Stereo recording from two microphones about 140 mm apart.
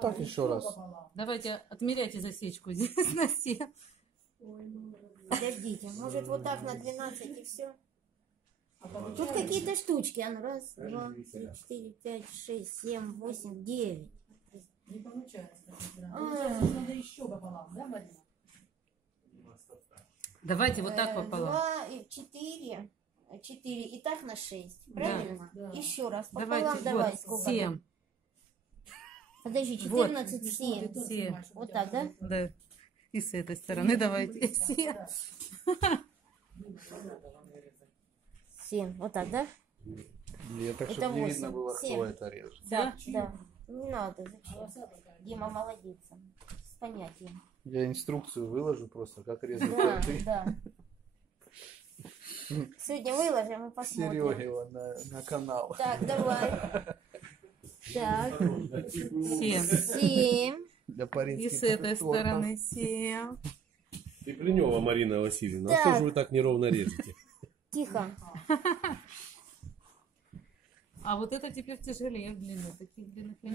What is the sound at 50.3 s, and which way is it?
A woman's voice, 25° right (ahead or behind).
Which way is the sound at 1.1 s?
40° left (ahead or behind).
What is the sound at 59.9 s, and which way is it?
Speech, 35° right (ahead or behind).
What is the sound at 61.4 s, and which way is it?
A woman's voice, 45° left (ahead or behind).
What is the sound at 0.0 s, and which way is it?
Speech, 40° right (ahead or behind).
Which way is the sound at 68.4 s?
60° left (ahead or behind).